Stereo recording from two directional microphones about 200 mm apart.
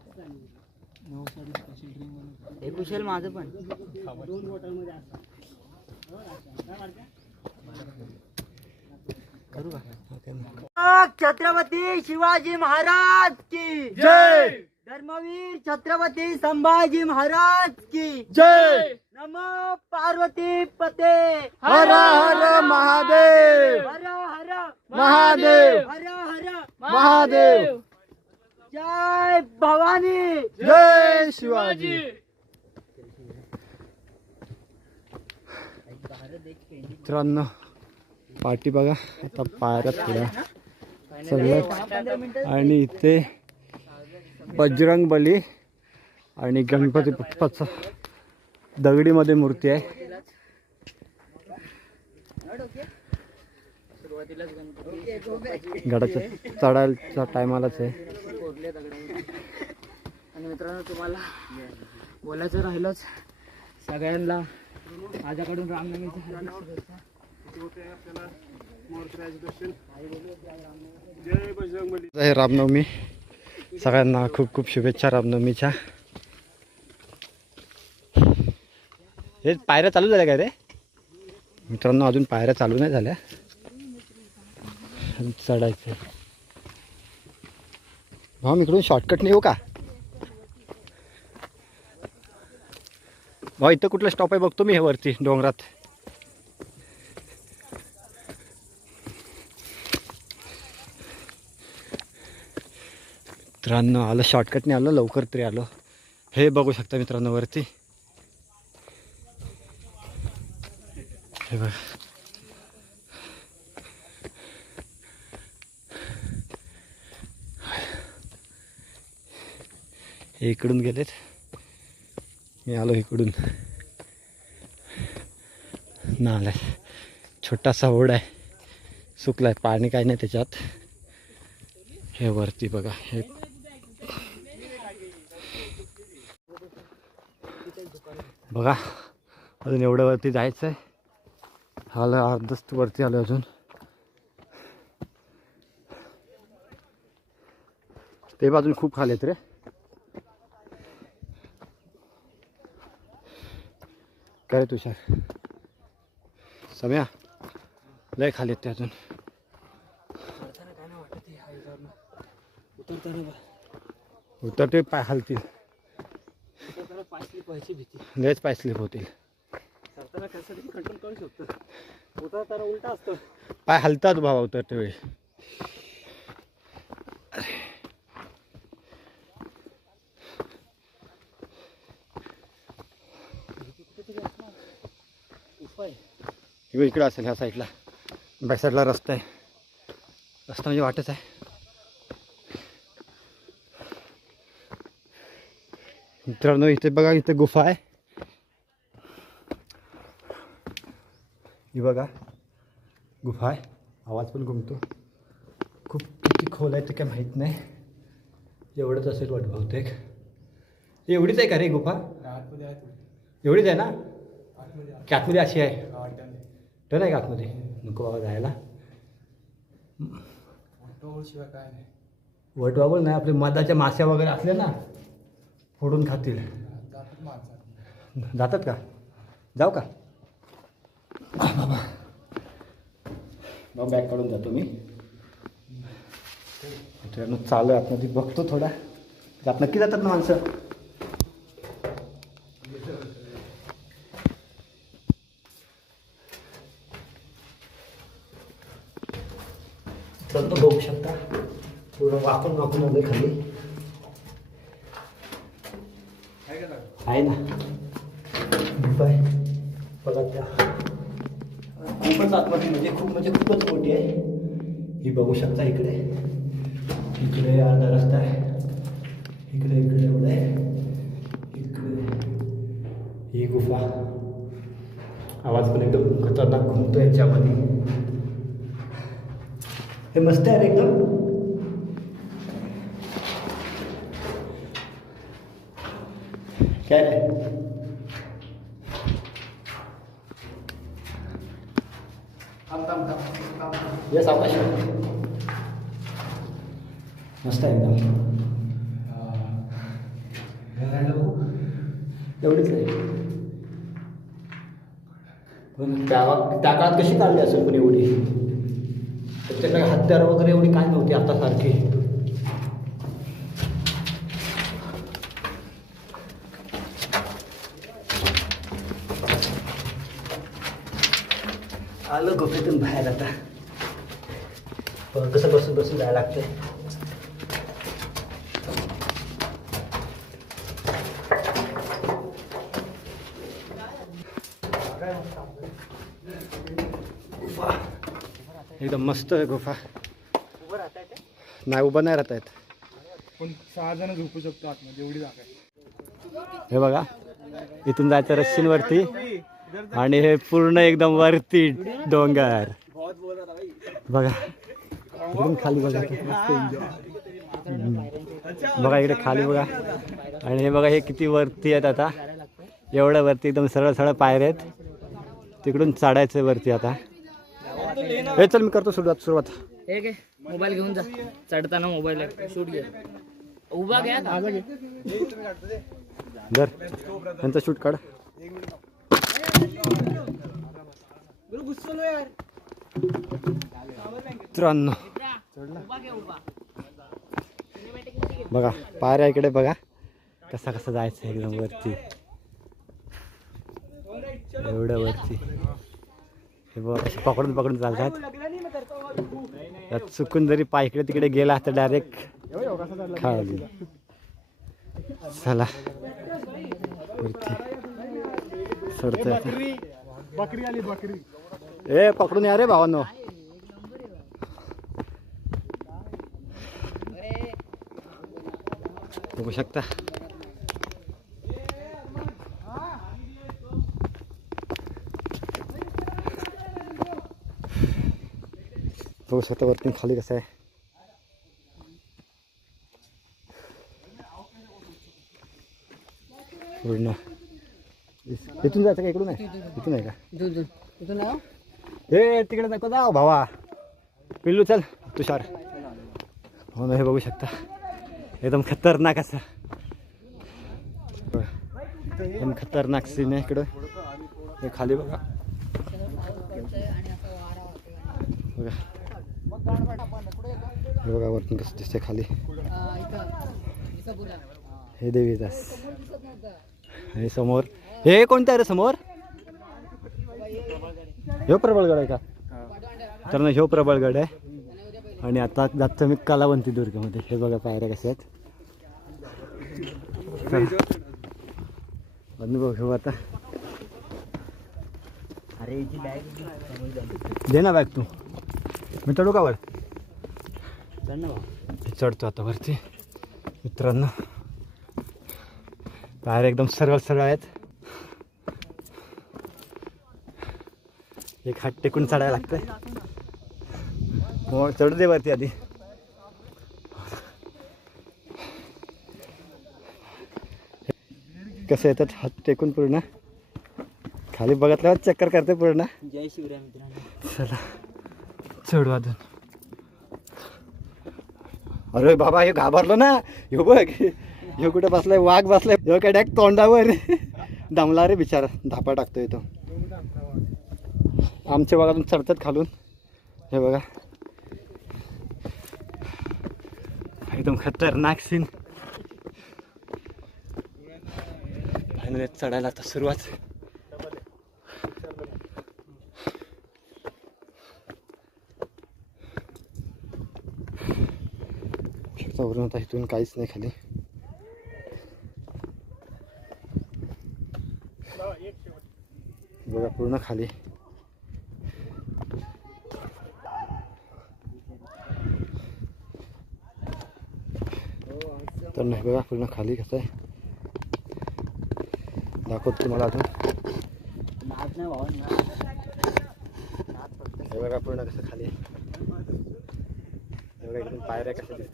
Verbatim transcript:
हे कुशल माझं पण दोन बॉटलमध्ये असतं करू का? छत्रपती शिवाजी महाराज की जय, धर्मवीर छत्रपती संभाजी महाराज की जय, नमो पार्वती पते हर हर महादेव, हर हर महादेव, हर हर महादेव, जय भवानी, जय शिवाजी। मित्रांनो पाठी बघा आता पायऱ्यात पुढे सगळं आणि इथे बजरंग बली आणि गणपती बाप्पाचा दगडीमध्ये मूर्ती आहे। गडाच्या चढायच्या टायमालाच आहे। आणि मित्रांनो तुम्हाला बोलायचं राहिलंच, सगळ्यांना माझ्याकडून रामनवमीची हार्दिक शुभेच्छा। जय रामनवमी, सगळ्यांना खूप खूप शुभेच्छा रामनवमीच्या। हे पायऱ्या चालू झाल्या काय रे मित्रांनो? अजून पायऱ्या चालू नाही झाल्या, चढायचं। हा इकडून शॉर्टकट नाही हो का भाऊ? इथं कुठला स्टॉप आहे बघतो मी, हे वरती डोंगरात। मित्रांनो आलं शॉर्टकटने आलं, लवकर तरी आलो। हे बघू शकता मित्रांनो वरती, हे बघा हे इकडून गेलेत, मी आलो इकडून। नाला छोटासा ओढा आहे, सुकलाय, पाणी काय नाही त्याच्यात। हे वरती बघा, हे बघा अजून एवढं वरती जायचं आहे। आलं अर्धच वरती आलो अजून। ते बाजून खूप खाली आहेत रे। काय तुषार सम्या लय खाली आहेत ते अजून. उतरते पाय हालतील, लयच पाय स्लिप होतील. कंट्रोल करू शकतो, उतरताना उलटा असतो, पाय हलतात बाबा उतरते वेळी. इकडं असेल ह्या साईडला, बॅक साईडला रस्ता आहे. रस्ता म्हणजे वाटच आहे. मित्रांनो इथे बघा, इथे गुफा आहे ही बघा, गुफा आहे. आवाज पण घुमतो. खूप किती खोल आहे ते काय माहीत नाही, एवढंच असेल वाट बहुतेक. एवढीच आहे का रे गुफा? एवढीच आहे ना की आतमध्ये अशी आहे? तर नाही का आतमध्ये? नको बाबा जायला. काय नाही वटवागुळ नाही, आपले मधाच्या माश्या वगैरे असल्या ना फोडून खातील. जातात का? जाऊ का बाबा? बाबा बॅग काढून जातो मी. मित्रांनो चालू आहे आतमध्ये, बघतो थोडा. जात नक्की जातात ना माणसं. तर बघू शकता पूर्ण वाकून वाकून आले खाली. आहे ना बाय बघा त्या खूपच आतमध्ये, म्हणजे खूप म्हणजे खूपच मोठी आहे ही. बघू शकता इकडे इकडे अर्धा रस्ता आहे, इकडे इकडे एवढं आहे. इकडे ही गुफा, आवाज पण एकदम खतरनाक घुमतो याच्यामध्ये. हे मस्त आहे रे एकदम. काय रे येस आकाश मस्त आहे एकदम. एवढीच आहे. त्या त्या काळात कशी काढली असेल पण एवढी, त्याच्याकडे हत्यार वगैरे एवढी काय नव्हती आता सारखी. आलं गुफेतून बाहेर आता. कसं बसून बसून जायला लागतंय. एकदम मस्त आहे गुफा. उभं राहता येते नाही, उभं नाही राहता येत, पण सहा जण झोपू शकतो आतमध्ये एवढी जागा आहे. हे बघा इथून जायचं रस्सींवरती आणि हे पूर्ण एकदम वरती डोंगर बघा. इकडून खाली बघा बघा इकडे खाली बघा. आणि हे बघा हे किती वरती आहेत आता, एवढ्या वरती एकदम सरळ सरळ पायऱ्या आहेत. तिकडून चढायचं वरती आता. हे चल मी करतो सुरुवात सुरुवात एक आहे. मोबाईल घेऊन जा चढताना, मोबाईल शूट घे. उभा घ्या धर त्यांचा शूट काढ. मित्रांनो बघा पायऱ्या इकडे बघा कसा कसा जायचं एकदम वरती, एवढं वरती. हे बघ पकडून पकडून चालतात. चुकून जरी पाय इकडे तिकडे गेला तर डायरेक्ट खाली. चला वरती सोडतोय. बकरी आली बकरी. ए पकडून या रे भावांनो. बघू शकता बघू शकता वरती खाली कसं आहे. पूर्ण इथून जायचं का इकडून आहे? इथून आहे का? हे तिकडे नको जाऊ भावा. पिल्लू चल तुषार. हो ना हे बघू शकता एकदम खतरनाक असं, एकदम खतरनाक सीन आहे इकडं. हे खाली बघा बघा हे बघा वरतून कसं दिसतंय खाली. हे देवीदास हे समोर. हे कोणतं आहे रे समोर? ह्यो प्रबळगड आहे का? तर ना ह्यो प्रबळगड आहे. आणि आता जातो मी कलावंती दुर्गमध्ये. हे बघा पायऱ्या कशा आहेत. अनुभव घेऊ आता. अरे दे ना बॅग तू. मी चढू का वर? चढतो आता वरती. मित्रांनो पायऱ्या एकदम सरळ सरळ आहेत. एक हात टेकून चढायला लागतंय. मग चढू दे वरती आधी. कसं येतात हात टेकून पूर्ण खाली बघितल्यावर चक्कर करते पूर्ण. जय शिवराय मित्रांनो. चला चढू अजून. अरे बाबा हे घाबरलो ना. ह्यो बघ ह्यो कुठे बसलाय? वाघ बसलाय. ह्यो काय डायरेक्ट तोंडावर दमला रे बिचारा. धापा टाकतोय तो. आमच्या भागातून चढतात खालून. हे बघा एकदम खतरनाक सीन. फायनली चढायला आता सुरुवात. वरून आता इथून काहीच नाही खाली. बघा पूर्ण खाली. तर नाही बघा पूर्ण खाली कसं आहे दाखवतो तुम्हाला अजून. हे बघा पूर्ण कसं खाली आहे. बघा इकडून पायऱ्या कशा दिसतात.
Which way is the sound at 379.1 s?
20° left (ahead or behind).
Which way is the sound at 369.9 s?
55° right (ahead or behind).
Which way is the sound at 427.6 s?
Centre (ahead or behind).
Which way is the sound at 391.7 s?
30° right (ahead or behind).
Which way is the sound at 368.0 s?
25° right (ahead or behind).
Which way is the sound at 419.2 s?
Centre (ahead or behind).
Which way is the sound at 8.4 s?
35° right (ahead or behind).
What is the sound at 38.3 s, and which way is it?
Speech, 40° right (ahead or behind).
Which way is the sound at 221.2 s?
15° right (ahead or behind).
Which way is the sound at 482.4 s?
20° left (ahead or behind).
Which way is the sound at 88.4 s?
35° left (ahead or behind).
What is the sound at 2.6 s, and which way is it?
Speech, 10° right (ahead or behind).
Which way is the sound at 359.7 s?
55° right (ahead or behind).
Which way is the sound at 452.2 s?
15° right (ahead or behind).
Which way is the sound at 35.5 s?
15° right (ahead or behind).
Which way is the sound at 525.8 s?
Centre (ahead or behind).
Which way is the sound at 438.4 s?
20° left (ahead or behind).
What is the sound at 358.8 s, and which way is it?
A man's voice, 10° left (ahead or behind).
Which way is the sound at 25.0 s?
15° right (ahead or behind).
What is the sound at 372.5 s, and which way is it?
Speech, 40° right (ahead or behind).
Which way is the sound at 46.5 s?
10° right (ahead or behind).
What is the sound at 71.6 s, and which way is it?
Speech, centre (ahead or behind).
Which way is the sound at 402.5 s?
Centre (ahead or behind).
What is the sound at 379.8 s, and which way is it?
Chop, 15° left (ahead or behind).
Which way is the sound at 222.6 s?
20° left (ahead or behind).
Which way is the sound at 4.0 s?
30° left (ahead or behind).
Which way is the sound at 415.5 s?
Centre (ahead or behind).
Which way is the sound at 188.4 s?
15° right (ahead or behind).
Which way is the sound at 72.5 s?
10° right (ahead or behind).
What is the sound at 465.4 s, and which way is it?
Speech, 15° left (ahead or behind).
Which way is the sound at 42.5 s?
35° right (ahead or behind).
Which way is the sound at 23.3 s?
15° right (ahead or behind).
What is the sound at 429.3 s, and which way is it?
Speech, 20° right (ahead or behind).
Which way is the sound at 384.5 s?
10° left (ahead or behind).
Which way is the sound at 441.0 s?
45° left (ahead or behind).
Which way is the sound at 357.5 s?
40° right (ahead or behind).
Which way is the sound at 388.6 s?
10° left (ahead or behind).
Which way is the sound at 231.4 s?
25° left (ahead or behind).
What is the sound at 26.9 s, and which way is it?
Speech, 20° right (ahead or behind).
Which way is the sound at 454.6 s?
5° right (ahead or behind).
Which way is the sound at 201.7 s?
15° left (ahead or behind).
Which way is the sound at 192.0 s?
5° right (ahead or behind).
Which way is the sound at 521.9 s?
Centre (ahead or behind).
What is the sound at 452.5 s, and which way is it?
Speech, 5° left (ahead or behind).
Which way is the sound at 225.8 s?
20° left (ahead or behind).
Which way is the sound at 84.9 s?
30° left (ahead or behind).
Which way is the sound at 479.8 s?
45° right (ahead or behind).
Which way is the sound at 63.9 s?
45° right (ahead or behind).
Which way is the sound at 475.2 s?
10° left (ahead or behind).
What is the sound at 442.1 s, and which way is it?
A man's voice, 15° left (ahead or behind).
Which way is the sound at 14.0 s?
15° right (ahead or behind).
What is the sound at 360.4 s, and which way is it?
Speech, 5° left (ahead or behind).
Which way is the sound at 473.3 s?
5° right (ahead or behind).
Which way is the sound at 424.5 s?
5° right (ahead or behind).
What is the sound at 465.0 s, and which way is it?
A man's voice, 15° left (ahead or behind).